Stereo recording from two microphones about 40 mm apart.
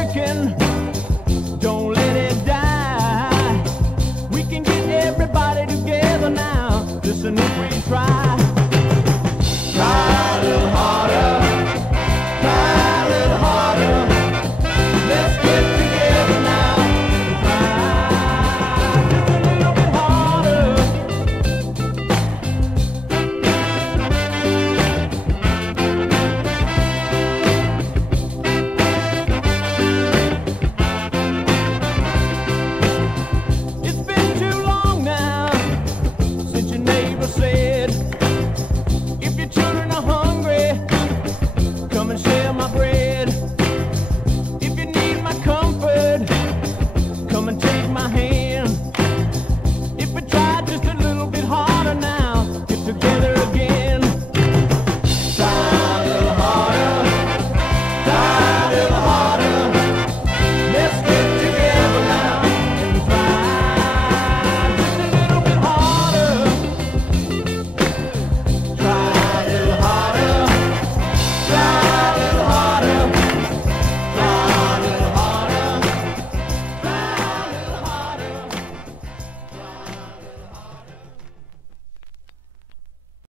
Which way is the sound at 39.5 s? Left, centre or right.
Right.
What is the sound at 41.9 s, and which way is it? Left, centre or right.
Music, right.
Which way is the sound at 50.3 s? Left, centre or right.
Right.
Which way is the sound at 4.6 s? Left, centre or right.
Right.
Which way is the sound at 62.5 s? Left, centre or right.
Right.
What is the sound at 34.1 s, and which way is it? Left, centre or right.
Music, right.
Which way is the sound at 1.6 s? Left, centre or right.
Right.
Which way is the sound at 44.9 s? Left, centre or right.
Right.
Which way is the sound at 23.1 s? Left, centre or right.
Right.